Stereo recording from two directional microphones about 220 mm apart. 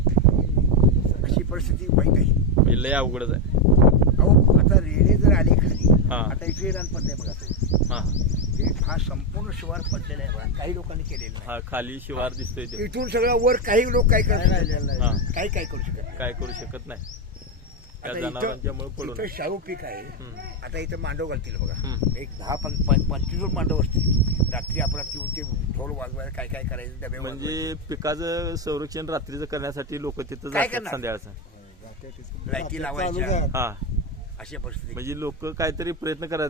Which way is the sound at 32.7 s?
5° left (ahead or behind).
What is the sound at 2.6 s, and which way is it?
Speech, 5° right (ahead or behind).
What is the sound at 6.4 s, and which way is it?
Speech, 10° left (ahead or behind).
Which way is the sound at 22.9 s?
Centre (ahead or behind).